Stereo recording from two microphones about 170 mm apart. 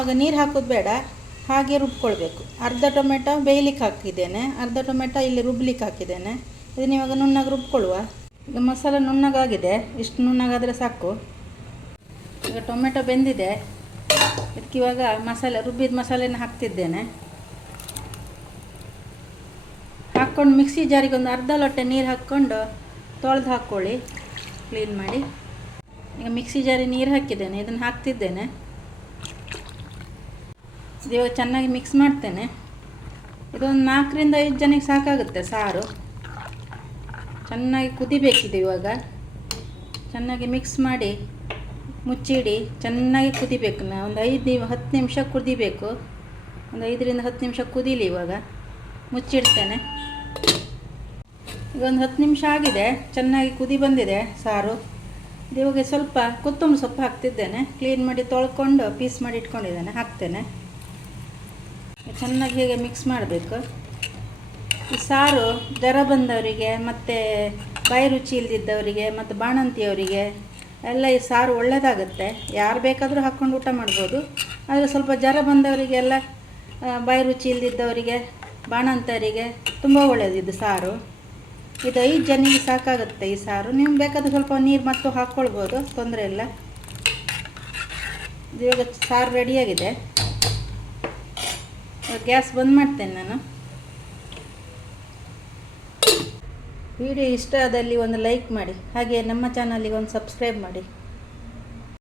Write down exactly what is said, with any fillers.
ಆಗ ನೀರು ಹಾಕೋದು ಬೇಡ, ಹಾಗೆ ರುಬ್ಕೊಳ್ಬೇಕು. ಅರ್ಧ ಟೊಮೆಟೊ ಬೇಯಲಿಕ್ಕೆ ಹಾಕಿದ್ದೇನೆ, ಅರ್ಧ ಟೊಮೆಟೊ ಇಲ್ಲಿ ರುಬ್ಲಿಕ್ಕೆ ಹಾಕಿದ್ದೇನೆ. ಇದನ್ನ ಇವಾಗ ನುಣ್ಣಗೆ ರುಬ್ಕೊಳ್ಳುವ. ಈಗ ಮಸಾಲೆ ನುಣ್ಣಗಾಗಿದೆ, ಇಷ್ಟು ನುಣ್ಣಗಾದರೆ ಸಾಕು. ಈಗ ಟೊಮೆಟೊ ಬೆಂದಿದೆ, ಇದಕ್ಕೆ ಇವಾಗ ಮಸಾಲೆ ರುಬ್ಬಿದ ಮಸಾಲೆನ ಹಾಕ್ತಿದ್ದೇನೆ. ಹಾಕ್ಕೊಂಡು ಮಿಕ್ಸಿ ಜಾರಿಗೆ ಒಂದು ಅರ್ಧ ಲೋಟ ನೀರು ಹಾಕ್ಕೊಂಡು ತೊಳೆದು ಹಾಕ್ಕೊಳ್ಳಿ, ಕ್ಲೀನ್ ಮಾಡಿ. ಈಗ ಮಿಕ್ಸಿ ಜಾರಿ ನೀರು ಹಾಕಿದ್ದೇನೆ, ಇದನ್ನು ಹಾಕ್ತಿದ್ದೇನೆ. ಇದು ಇವಾಗ ಚೆನ್ನಾಗಿ ಮಿಕ್ಸ್ ಮಾಡ್ತೇನೆ. ಇದೊಂದು ನಾಲ್ಕರಿಂದ ಐದು ಜನಕ್ಕೆ ಸಾಕಾಗುತ್ತೆ ಸಾರು. ಚೆನ್ನಾಗಿ ಕುದಿಬೇಕಿದೆ. ಇವಾಗ ಚೆನ್ನಾಗಿ ಮಿಕ್ಸ್ ಮಾಡಿ ಮುಚ್ಚಿಡಿ, ಚೆನ್ನಾಗಿ ಕುದಿಬೇಕು. ನಾ ಒಂದು ಐದು ಹತ್ತು ನಿಮಿಷ ಕುದಿಬೇಕು. ಒಂದು ಐದರಿಂದ ಹತ್ತು ನಿಮಿಷ ಕುದೀಲಿ. ಇವಾಗ ಮುಚ್ಚಿಡ್ತೇನೆ. ಈಗ ಒಂದು ಹತ್ತು ನಿಮಿಷ ಆಗಿದೆ, ಚೆನ್ನಾಗಿ ಕುದಿ ಬಂದಿದೆ ಸಾರು. ಇವಾಗ ಸ್ವಲ್ಪ ಕೊತ್ತಂಬರಿ ಸೊಪ್ಪು ಹಾಕ್ತಿದ್ದೇನೆ. ಕ್ಲೀನ್ ಮಾಡಿ ತೊಳ್ಕೊಂಡು ಪೀಸ್ ಮಾಡಿ ಇಟ್ಕೊಂಡಿದ್ದೇನೆ, ಹಾಕ್ತೇನೆ. ಚೆನ್ನಾಗಿ ಹೀಗೆ ಮಿಕ್ಸ್ ಮಾಡಬೇಕು. ಈ ಸಾರು ಜ್ವರ ಬಂದವರಿಗೆ ಮತ್ತು ಬಾಯಿ ರುಚಿ ಇಲ್ಲದಿದ್ದವರಿಗೆ ಮತ್ತು ಬಾಣಂತಿಯವರಿಗೆ ಎಲ್ಲ ಈ ಸಾರು ಒಳ್ಳೆಯದಾಗುತ್ತೆ. ಯಾರು ಬೇಕಾದರೂ ಹಾಕ್ಕೊಂಡು ಊಟ ಮಾಡ್ಬೋದು. ಆದರೆ ಸ್ವಲ್ಪ ಜ್ವರ ಬಂದವರಿಗೆಲ್ಲ, ಬಾಯಿ ರುಚಿ ಇಲ್ಲದಿದ್ದವರಿಗೆ, ಬಾಣಂತರಿಗೆ ತುಂಬ ಒಳ್ಳೆಯದಿದ್ದು ಸಾರು. ಇದು ಐದು ಜನಿಗೆ ಸಾಕಾಗುತ್ತೆ ಈ ಸಾರು. ನೀವು ಬೇಕಾದರೆ ಸ್ವಲ್ಪ ನೀರು ಮತ್ತು ಹಾಕ್ಕೊಳ್ಬೋದು, ತೊಂದರೆ ಇಲ್ಲ. ಇವಾಗ ಸಾರು ರೆಡಿಯಾಗಿದೆ. ಗ್ಯಾಸ್ ಬಂದ್ ಮಾಡ್ತೇನೆ ನಾನು. ವಿಡಿಯೋ ಇಷ್ಟ ಆದಲ್ಲಿ ಒಂದು ಲೈಕ್ ಮಾಡಿ, ಹಾಗೆ ನಮ್ಮ ಚಾನಲಿಗೆ ಒಂದು ಸಬ್ಸ್ಕ್ರೈಬ್ ಮಾಡಿ.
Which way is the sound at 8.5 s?
5° left (ahead or behind).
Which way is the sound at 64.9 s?
Centre (ahead or behind).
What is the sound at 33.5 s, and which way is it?
A woman's voice, 5° right (ahead or behind).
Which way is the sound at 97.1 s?
5° left (ahead or behind).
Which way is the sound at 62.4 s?
Centre (ahead or behind).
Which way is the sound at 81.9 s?
5° right (ahead or behind).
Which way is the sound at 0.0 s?
5° right (ahead or behind).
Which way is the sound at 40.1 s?
10° right (ahead or behind).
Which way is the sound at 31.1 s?
5° right (ahead or behind).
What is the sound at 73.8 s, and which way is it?
Speech, 10° left (ahead or behind).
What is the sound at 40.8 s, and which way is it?
A woman's voice, 5° right (ahead or behind).